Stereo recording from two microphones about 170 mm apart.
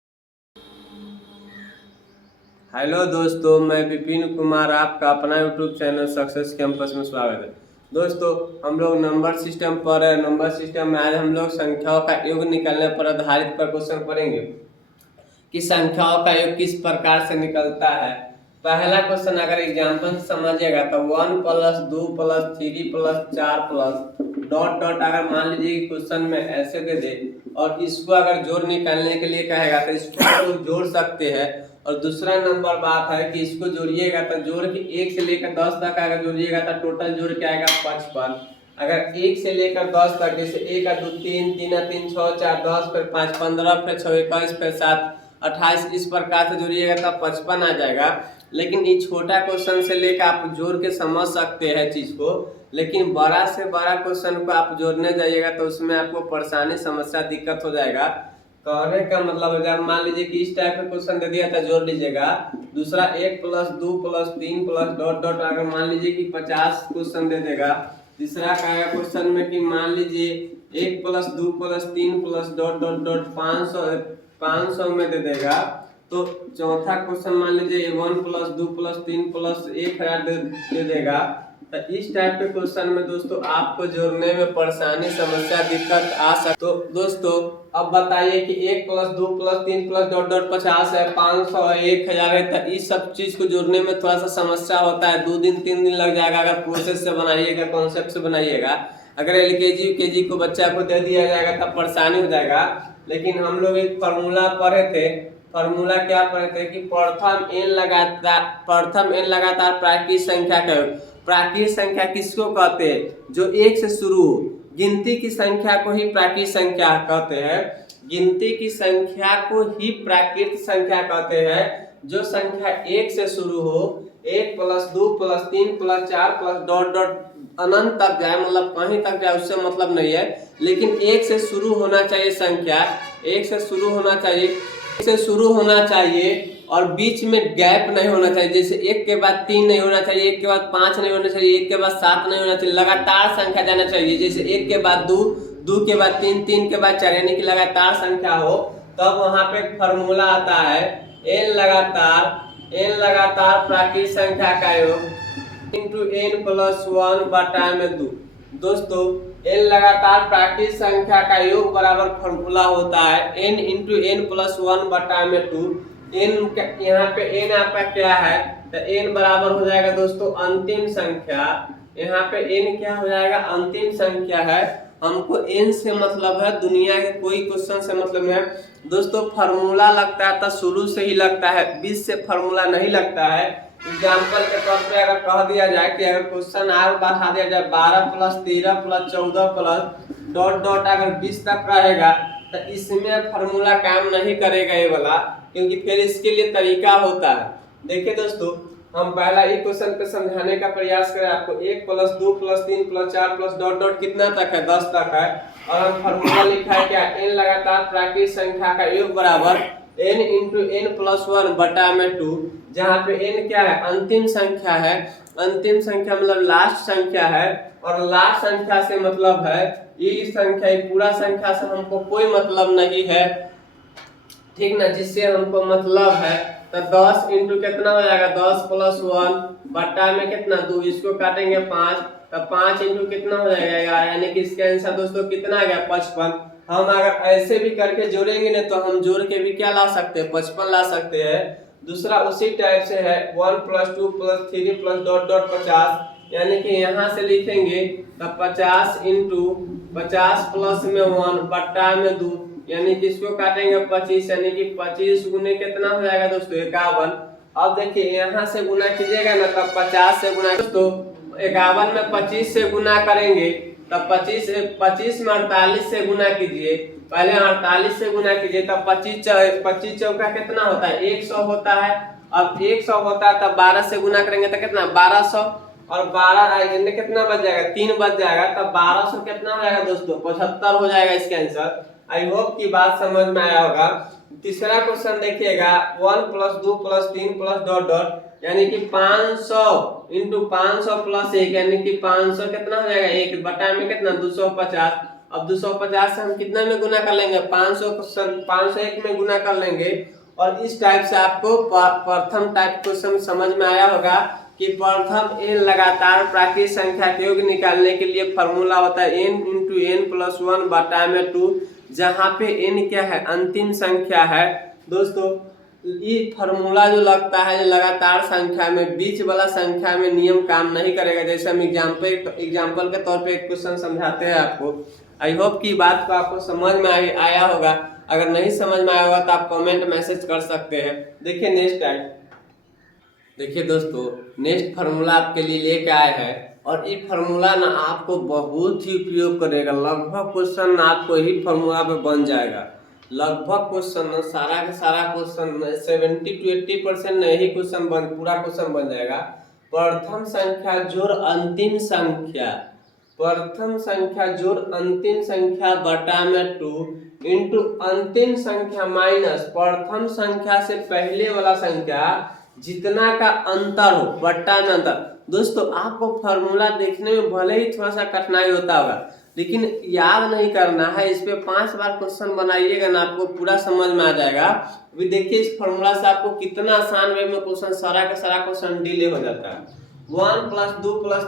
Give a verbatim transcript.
Hello दोस्तों, मैं विपिन कुमार आपका अपना यूट्यूब चैनल सक्सेस कैंपस में स्वागत है। दोस्तों, हम लोग नंबर सिस्टम पर है। नंबर सिस्टम में आज हम लोग संख्याओं का योग निकालने पर आधारित पर क्वेश्चन पढ़ेंगे कि संख्याओं का योग किस प्रकार से निकलता है। पहला क्वेश्चन अगर एग्जाम्पल समझिएगा तो वन प्लस दो प्लस थ्री प्लस चार प्लस डॉट डॉट अगर मान लीजिए क्वेश्चन में ऐसे दे दे और इसको अगर जोड़ निकालने के लिए कहेगा तो इसको तो जोड़ सकते हैं। और दूसरा नंबर बात है कि इसको जोड़िएगा तो जोड़ के एक से लेकर दस तक अगर जोड़िएगा तो टोटल जोड़ के आएगा पचपन। अगर एक से लेकर दस तक जैसे एक दो तीन तीन तीन छः चार दस फिर पाँच पंद्रह फिर छः इक्कीस फिर सात अट्ठाईस इस प्रकार से जोड़िएगा तब पचपन आ जाएगा। लेकिन ये छोटा क्वेश्चन से लेकर आप जोड़ के समझ सकते हैं चीज़ को, लेकिन बड़ा से बड़ा क्वेश्चन को आप जोड़ने जाइएगा तो उसमें आपको परेशानी समस्या दिक्कत हो जाएगा। कहने का मतलब है मान लीजिए कि इस टाइप का क्वेश्चन दे दिया था जोड़ लीजिएगा। दूसरा एक प्लस दो प्लस तीन प्लस डॉट डॉट अगर मान लीजिए कि पचास क्वेश्चन दे देगा। तीसरा का क्वेश्चन में कि मान लीजिए एक प्लस दो प्लस तीन प्लस डॉट डॉट डॉट पाँच सौ पाँच सौ में दे देगा। तो चौथा क्वेश्चन मान लीजिए वन प्लस दो प्लस तीन प्लस एक हजार दे, दे देगा। तो इस टाइप के क्वेश्चन में दोस्तों आपको जोड़ने में परेशानी समस्या दिक्कत आ सकती। तो दोस्तों अब बताइए कि एक प्लस दो प्लस तीन प्लस डॉट डॉट पचास है, पाँच सौ है, एक हजार है। तो इस सब चीज को जोड़ने में थोड़ा सा समस्या होता है। दो दिन तीन दिन लग जाएगा अगर प्रोसेस से बनाइएगा, कॉन्सेप्ट से बनाइएगा। अगर एल के जी यू के जी को बच्चा को दे दिया जाएगा तब परेशानी हो जाएगा। लेकिन हम लोग एक फार्मूला पढ़े थे। फार्मूला क्या पढ़े थे कि प्रथम एन लगातार प्रथम एन लगातार प्राकृतिक संख्या का योग। प्राकृतिक संख्या किसको कहते हैं? जो एक से शुरू हो। गिनती की संख्या को ही प्राकृतिक संख्या कहते हैं। गिनती की संख्या को ही प्राकृतिक संख्या कहते हैं। जो संख्या एक से शुरू हो, एक प्लस दो प्लस तीन प्लस चार प्लस डॉट डॉट अनंत तक जाए, मतलब कहीं तक जाए उससे मतलब नहीं है। लेकिन एक से शुरू होना चाहिए संख्या, एक से शुरू होना चाहिए एक से शुरू होना चाहिए और बीच में गैप नहीं होना चाहिए। जैसे एक के बाद तीन नहीं होना चाहिए, एक के बाद पाँच नहीं होना चाहिए, एक के बाद सात नहीं होना चाहिए। लगातार संख्या जाना चाहिए। जैसे एक के बाद दो, दो के बाद तीन, तीन के बाद चार, यानी कि लगातार संख्या हो। तब वहां पे फॉर्मूला आता है एन लगातार एन लगातार प्राकृतिक संख्या का योग इंटू एन प्लस वन बटा में दो। दोस्तों एन लगातार प्राकृतिक संख्या का योग बराबर फॉर्मूला होता है N into N plus one बटा में टू। एन यहाँ पे एन आपका क्या है तो एन बराबर हो जाएगा दोस्तों अंतिम संख्या। यहाँ पे एन क्या हो जाएगा? अंतिम संख्या है। हमको एन से मतलब है, दुनिया के कोई क्वेश्चन से मतलब है। दोस्तों फार्मूला लगता है तो शुरू से ही लगता है, बीच से फार्मूला नहीं लगता है। एग्जाम्पल के तौर पे अगर कह दिया जाए कि अगर क्वेश्चन आर बढ़ा दिया जाए बारह प्लस तेरह प्लस चौदह प्लस डॉट डॉट अगर बीस तक रहेगा तो इसमें फार्मूला काम नहीं करेगा ये वाला, क्योंकि फिर इसके लिए तरीका होता है। देखिए दोस्तों, हम पहला एक क्वेश्चन पे समझाने का प्रयास करें आपको। एक प्लस दो प्लस तीन प्लस चार प्लस डॉट डॉट कितना तक है, दस तक है। और हम फार्मूला लिखा है क्या, एन लगातार प्राकृतिक संख्या का योग बराबर N into N plus one बटा में टू, जहाँ पे एन क्या है, अंतिम संख्या है। अंतिम संख्या मतलब लास्ट संख्या है, और लास्ट संख्या से मतलब है ये संख्या, पूरा संख्या से हमको कोई मतलब नहीं है, ठीक ना। जिससे हमको मतलब है तो दस इंटू कितना हो जाएगा, दस प्लस वन बटा में कितना दो, इसको काटेंगे पाँच, तो पाँच इंटू कितना हो जाएगा, यानी कि इसका आंसर दोस्तों कितना आ गया, पचपन। हम अगर ऐसे भी करके जोड़ेंगे ना, तो हम जोड़ के भी क्या ला सकते हैं, पचपन ला सकते हैं। दूसरा उसी टाइप से है, one plus two plus three plus dot dot पचास, यानी कि यहाँ से लिखेंगे तो पचास इंटू पचास प्लस में वन बट्टा में दो, यानी कि इसको काटेंगे पच्चीस, यानी कि पच्चीस गुने कितना हो जाएगा दोस्तों, इक्यावन। अब देखिए यहाँ से गुना कीजिएगा ना, तब पचास से गुना, दोस्तों इक्यावन में पच्चीस से गुना करेंगे तब पच्चीस पच्चीस में अड़तालीस से गुना कीजिए, पहले अड़तालीस से गुना कीजिए, तब पच्चीस पच्चीस चौका कितना होता है, एक सौ होता है। अब एक सौ होता है तब बारह से गुना करेंगे तो कितना, बारह सौ, और बारह आएंगे कितना बच जाएगा, तीन बच जाएगा, तब बारह सौ कितना हो जाएगा दोस्तों, पचहत्तर हो जाएगा इसका आंसर। आई होप की बात समझ में आया होगा। तीसरा क्वेश्चन देखिएगा, वन प्लस दो प्लस तीन प्लस डॉट डॉट, यानी कि पाँच सौ इंटू पाँच सौ प्लस एक, यानी कि पाँच सौ कितना हो जाएगा, एक बटा में कितना, दो सौ पचास। अब दो सौ पचास से हम कितना में गुना कर लेंगे, पाँच सौ पाँच सौ एक में गुना कर लेंगे। और इस टाइप से आपको प्रथम टाइप क्वेश्चन समझ में आया होगा कि प्रथम एन लगातार प्राकृतिक संख्या के योग निकालने के लिए फॉर्मूला होता है N into N plus one बटा में टू, जहाँ पे एन क्या है, अंतिम संख्या है। दोस्तों ये फॉर्मूला जो लगता है लगातार संख्या में, बीच वाला संख्या में नियम काम नहीं करेगा। जैसे हम एग्जाम्पल एग्जाम्पल के तौर पे एक क्वेश्चन समझाते हैं आपको। आई होप की बात को आपको समझ में आया होगा। अगर नहीं समझ में आया होगा तो आप कमेंट मैसेज कर सकते हैं। देखिए नेक्स्ट टाइम, देखिए दोस्तों नेक्स्ट फार्मूला आपके लिए लेके आए हैं, और ये फार्मूला ना आपको बहुत ही उपयोग करेगा। लगभग क्वेश्चन आपको ही फार्मूला पे बन जाएगा। लगभग क्वेश्चन सारा का सारा question seventy two eighty percent यही क्वेश्चन बन पूरा क्वेश्चन बन जाएगा। प्रथम संख्या जोड़ अंतिम संख्या, प्रथम संख्या जोड़ अंतिम संख्या बटा में टू इंटू अंतिम संख्या माइनस प्रथम संख्या से पहले वाला संख्या जितना का अंतर हो बटा में अंतर। दोस्तों आपको फॉर्मूला देखने में भले ही थोड़ा सा कठिनाई होता होगा, लेकिन याद नहीं करना है। इस पे पांच बार क्वेश्चन बनाइएगा ना, आपको पूरा समझ में आ जाएगा। अभी देखिए इस फॉर्मूला से आपको कितना आसान वे में क्वेश्चन सारा का सारा क्वेश्चन डिले हो जाता है। वन प्लस दो प्लस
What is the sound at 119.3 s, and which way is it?
A woman's voice, 50° left (ahead or behind).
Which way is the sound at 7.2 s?
20° left (ahead or behind).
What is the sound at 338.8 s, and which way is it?
A man's voice, 25° left (ahead or behind).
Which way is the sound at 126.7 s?
30° left (ahead or behind).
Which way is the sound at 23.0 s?
15° left (ahead or behind).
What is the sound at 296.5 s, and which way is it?
A man's voice, 30° left (ahead or behind).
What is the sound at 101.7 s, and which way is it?
Speech, 35° left (ahead or behind).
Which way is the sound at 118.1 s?
45° left (ahead or behind).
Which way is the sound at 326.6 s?
40° left (ahead or behind).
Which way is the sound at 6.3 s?
15° left (ahead or behind).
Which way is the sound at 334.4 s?
35° left (ahead or behind).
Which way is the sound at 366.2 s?
25° left (ahead or behind).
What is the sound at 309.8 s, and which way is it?
Speech, 15° left (ahead or behind).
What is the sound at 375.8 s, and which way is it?
A man's voice, 40° left (ahead or behind).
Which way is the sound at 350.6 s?
40° left (ahead or behind).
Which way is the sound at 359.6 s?
20° left (ahead or behind).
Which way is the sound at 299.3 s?
20° left (ahead or behind).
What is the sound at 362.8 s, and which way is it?
Speech, 15° left (ahead or behind).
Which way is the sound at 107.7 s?
35° left (ahead or behind).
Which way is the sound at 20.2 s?
30° left (ahead or behind).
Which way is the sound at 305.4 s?
15° left (ahead or behind).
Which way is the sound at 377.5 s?
45° left (ahead or behind).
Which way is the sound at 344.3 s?
40° left (ahead or behind).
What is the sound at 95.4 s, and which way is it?
Speech, 35° left (ahead or behind).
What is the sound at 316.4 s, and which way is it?
Speech, 30° left (ahead or behind).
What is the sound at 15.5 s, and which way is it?
Speech, 40° left (ahead or behind).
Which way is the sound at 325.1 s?
Centre (ahead or behind).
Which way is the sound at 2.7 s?
25° left (ahead or behind).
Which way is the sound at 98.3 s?
25° left (ahead or behind).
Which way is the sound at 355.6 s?
45° left (ahead or behind).